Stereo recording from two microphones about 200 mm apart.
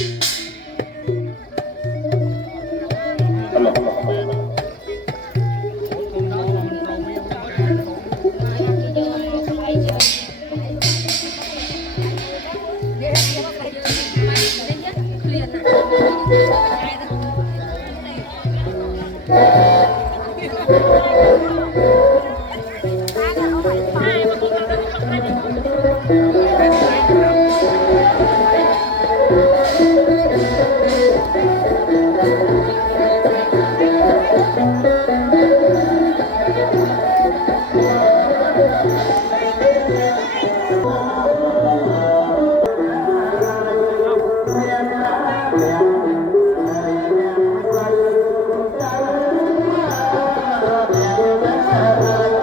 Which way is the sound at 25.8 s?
55° left (ahead or behind).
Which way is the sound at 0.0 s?
80° left.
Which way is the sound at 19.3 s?
60° left (ahead or behind).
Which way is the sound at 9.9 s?
60° left (ahead or behind).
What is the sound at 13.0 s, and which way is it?
Music, 50° left (ahead or behind).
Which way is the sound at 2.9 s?
70° left (ahead or behind).